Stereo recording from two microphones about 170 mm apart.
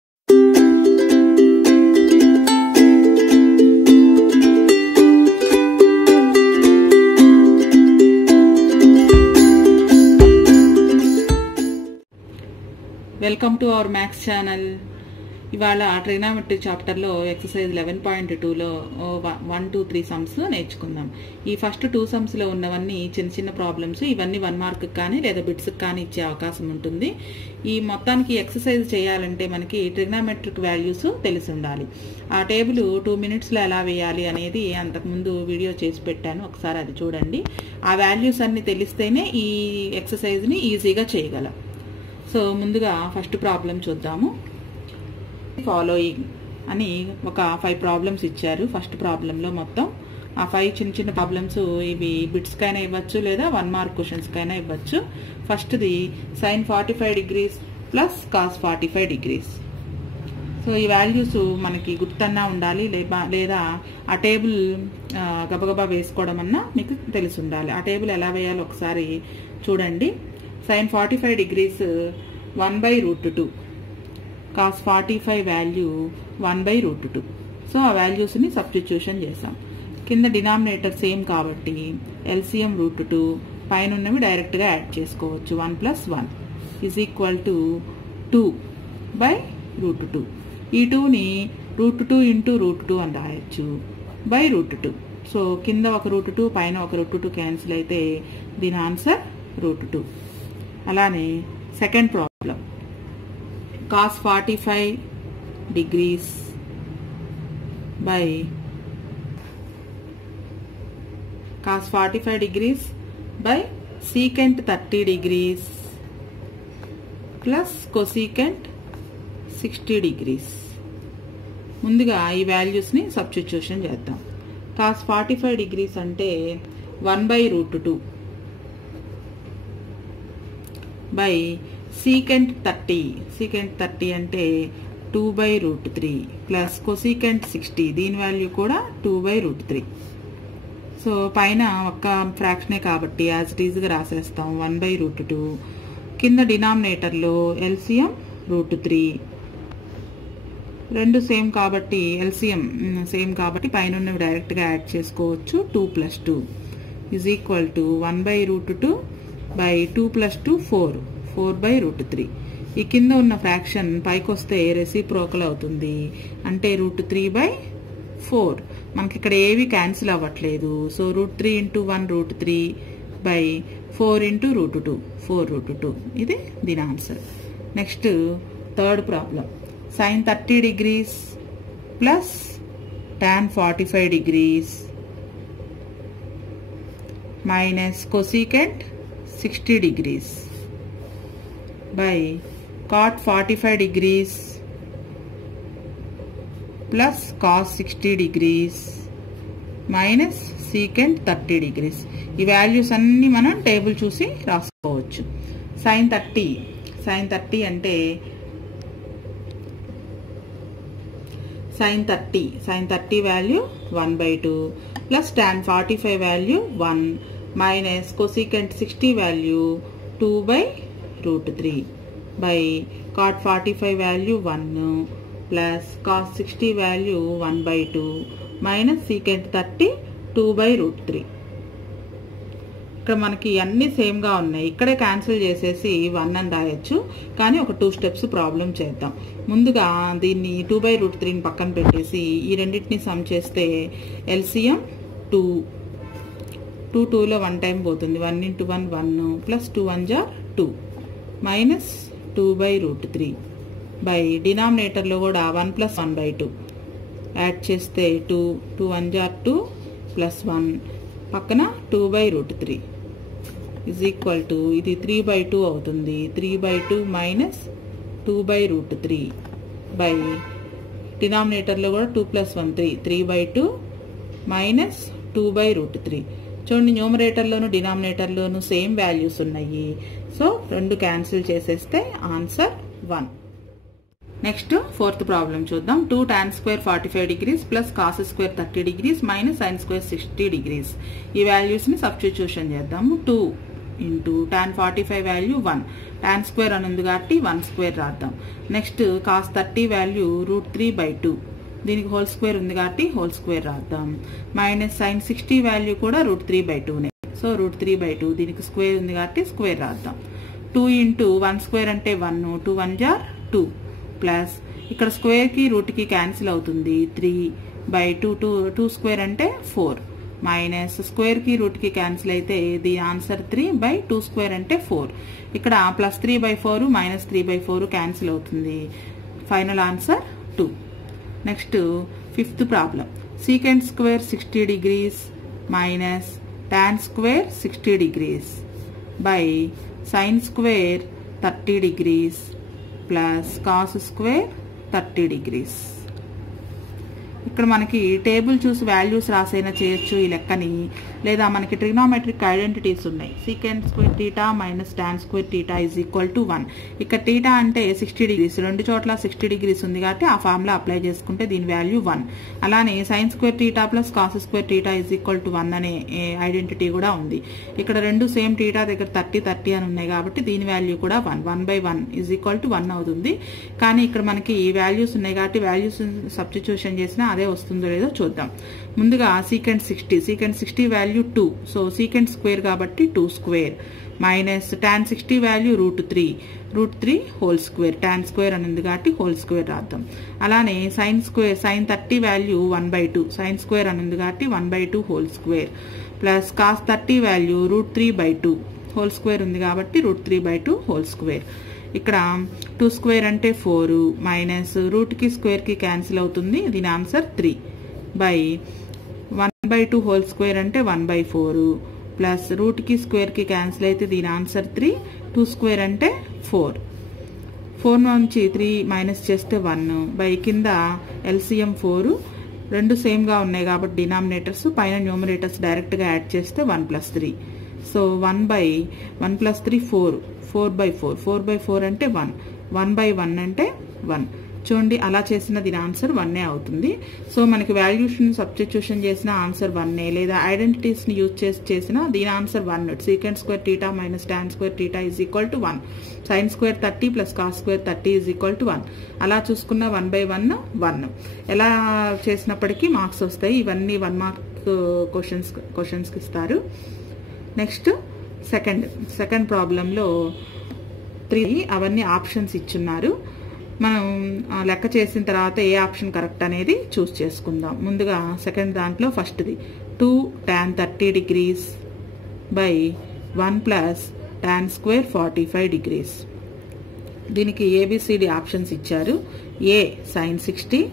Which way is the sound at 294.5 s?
70° left (ahead or behind).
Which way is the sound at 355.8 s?
70° left (ahead or behind).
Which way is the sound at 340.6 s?
90° left.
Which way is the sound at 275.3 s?
65° left (ahead or behind).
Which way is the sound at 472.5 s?
65° left (ahead or behind).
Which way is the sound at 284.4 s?
75° left (ahead or behind).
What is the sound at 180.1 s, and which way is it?
A woman's voice, 70° left (ahead or behind).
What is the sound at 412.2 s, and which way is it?
Speech, 65° left (ahead or behind).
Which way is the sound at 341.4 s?
80° left.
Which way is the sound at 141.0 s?
60° left (ahead or behind).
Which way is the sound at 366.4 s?
75° left (ahead or behind).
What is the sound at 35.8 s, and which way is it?
Speech, 35° left (ahead or behind).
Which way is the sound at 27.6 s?
75° left (ahead or behind).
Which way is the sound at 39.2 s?
65° left (ahead or behind).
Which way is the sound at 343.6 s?
70° left (ahead or behind).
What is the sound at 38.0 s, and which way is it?
Speech, 40° left (ahead or behind).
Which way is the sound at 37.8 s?
60° left (ahead or behind).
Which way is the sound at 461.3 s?
55° left (ahead or behind).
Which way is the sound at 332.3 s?
90° left.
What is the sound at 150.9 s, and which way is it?
A woman's voice, 40° left (ahead or behind).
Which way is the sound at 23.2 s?
60° left (ahead or behind).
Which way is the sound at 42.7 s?
40° left (ahead or behind).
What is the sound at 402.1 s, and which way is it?
A woman's voice, 65° left (ahead or behind).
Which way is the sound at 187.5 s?
65° left (ahead or behind).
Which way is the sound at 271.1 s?
65° left (ahead or behind).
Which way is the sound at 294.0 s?
80° left.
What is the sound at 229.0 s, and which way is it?
A woman's voice, 60° left (ahead or behind).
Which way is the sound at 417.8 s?
70° left (ahead or behind).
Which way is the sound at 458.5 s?
65° left (ahead or behind).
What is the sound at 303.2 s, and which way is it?
Speech, 70° left (ahead or behind).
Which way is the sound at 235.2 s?
60° left (ahead or behind).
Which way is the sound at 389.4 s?
60° left (ahead or behind).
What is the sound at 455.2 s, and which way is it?
Speech, 70° left (ahead or behind).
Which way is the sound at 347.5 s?
80° left.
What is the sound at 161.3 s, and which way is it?
A woman's voice, 65° left (ahead or behind).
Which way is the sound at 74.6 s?
35° left (ahead or behind).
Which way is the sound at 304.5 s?
85° left.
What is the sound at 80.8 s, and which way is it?
A woman's voice, 35° left (ahead or behind).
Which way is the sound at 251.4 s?
65° left (ahead or behind).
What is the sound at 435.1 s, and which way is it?
A woman's voice, 65° left (ahead or behind).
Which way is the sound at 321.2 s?
75° left (ahead or behind).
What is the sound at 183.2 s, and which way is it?
A woman's voice, 65° left (ahead or behind).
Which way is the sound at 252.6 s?
65° left (ahead or behind).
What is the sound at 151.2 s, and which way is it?
A woman's voice, 55° left (ahead or behind).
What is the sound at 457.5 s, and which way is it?
Speech, 70° left (ahead or behind).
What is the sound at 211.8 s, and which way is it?
A woman's voice, 65° left (ahead or behind).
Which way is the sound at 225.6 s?
60° left (ahead or behind).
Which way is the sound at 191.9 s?
65° left (ahead or behind).